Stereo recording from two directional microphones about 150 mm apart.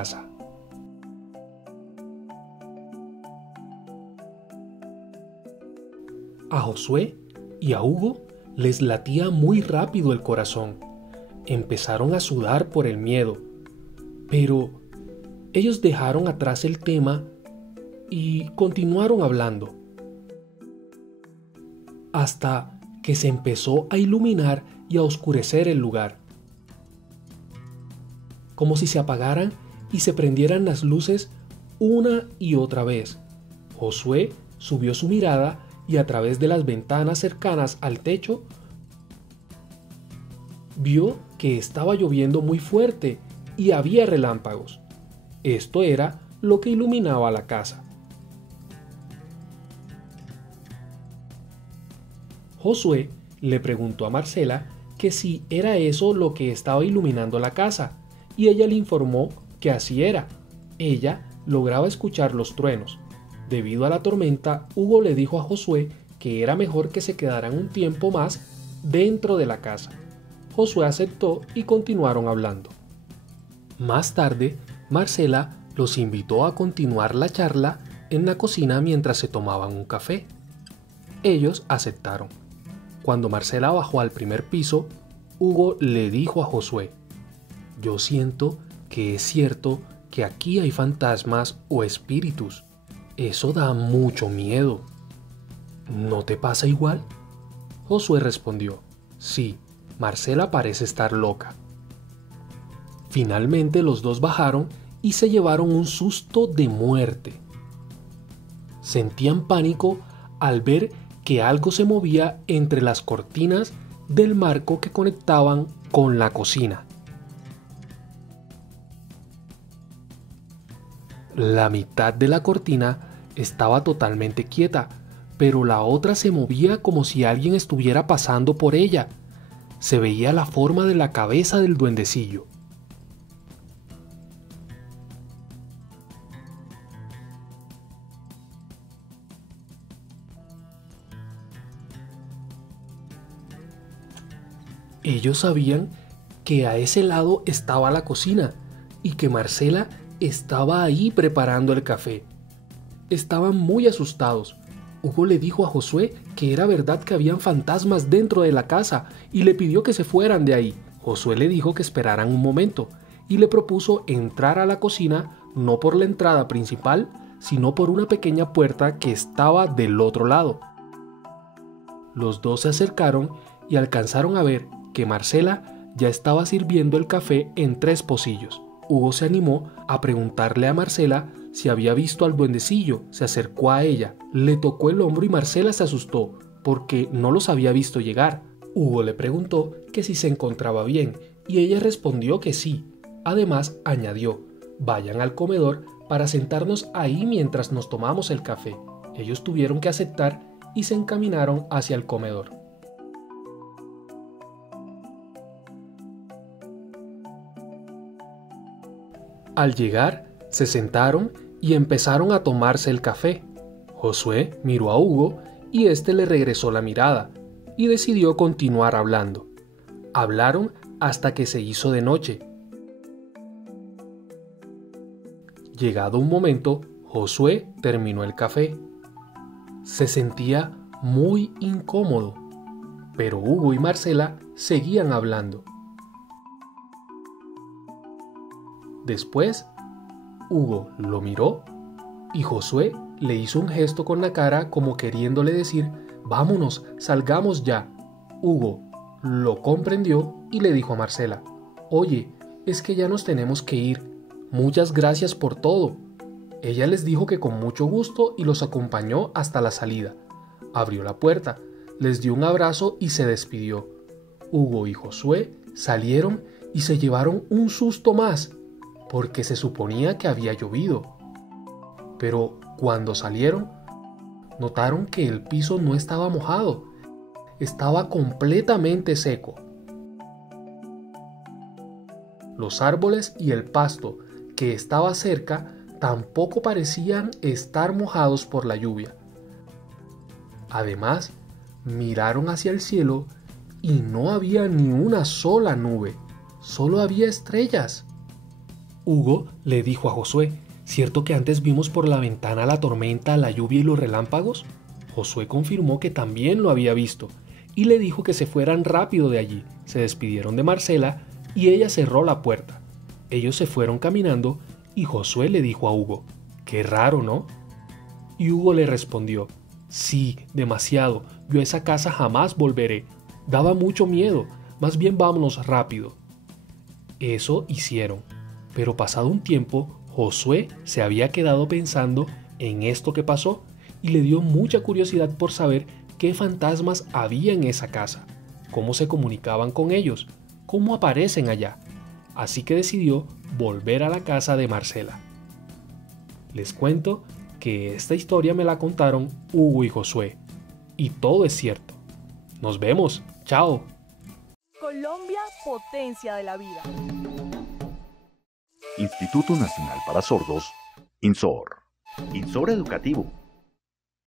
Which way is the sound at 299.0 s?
55° right (ahead or behind).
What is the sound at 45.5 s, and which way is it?
Speech, 45° right (ahead or behind).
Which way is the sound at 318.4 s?
55° right (ahead or behind).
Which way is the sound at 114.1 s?
55° right (ahead or behind).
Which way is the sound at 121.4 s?
55° right (ahead or behind).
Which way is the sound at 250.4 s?
25° right (ahead or behind).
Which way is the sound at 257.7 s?
35° right (ahead or behind).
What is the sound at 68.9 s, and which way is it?
Speech, 40° right (ahead or behind).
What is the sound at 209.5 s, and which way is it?
Speech, 40° right (ahead or behind).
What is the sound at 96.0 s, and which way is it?
Speech, 60° right (ahead or behind).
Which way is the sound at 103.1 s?
40° right (ahead or behind).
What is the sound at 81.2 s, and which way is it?
Speech, 50° right (ahead or behind).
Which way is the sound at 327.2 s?
60° right (ahead or behind).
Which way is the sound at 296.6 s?
25° right (ahead or behind).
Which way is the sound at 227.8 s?
35° right (ahead or behind).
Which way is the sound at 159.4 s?
80° right.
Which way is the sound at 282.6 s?
35° right (ahead or behind).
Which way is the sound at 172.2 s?
65° right (ahead or behind).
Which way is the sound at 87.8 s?
60° right (ahead or behind).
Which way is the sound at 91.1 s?
55° right (ahead or behind).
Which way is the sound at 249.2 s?
30° right (ahead or behind).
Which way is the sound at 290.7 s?
30° right (ahead or behind).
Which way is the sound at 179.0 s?
90° right.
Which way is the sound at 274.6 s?
30° right (ahead or behind).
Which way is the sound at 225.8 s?
45° right (ahead or behind).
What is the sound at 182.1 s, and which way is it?
Speech, 75° right (ahead or behind).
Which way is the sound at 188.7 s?
35° right (ahead or behind).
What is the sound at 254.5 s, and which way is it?
Speech, 45° right (ahead or behind).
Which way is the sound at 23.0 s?
40° right (ahead or behind).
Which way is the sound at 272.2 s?
35° right (ahead or behind).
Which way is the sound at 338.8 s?
55° right (ahead or behind).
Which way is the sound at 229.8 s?
35° right (ahead or behind).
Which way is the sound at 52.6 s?
45° right (ahead or behind).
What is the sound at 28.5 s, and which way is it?
Speech, 45° right (ahead or behind).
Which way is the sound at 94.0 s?
60° right (ahead or behind).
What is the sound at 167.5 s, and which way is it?
Speech, 65° right (ahead or behind).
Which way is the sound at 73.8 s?
55° right (ahead or behind).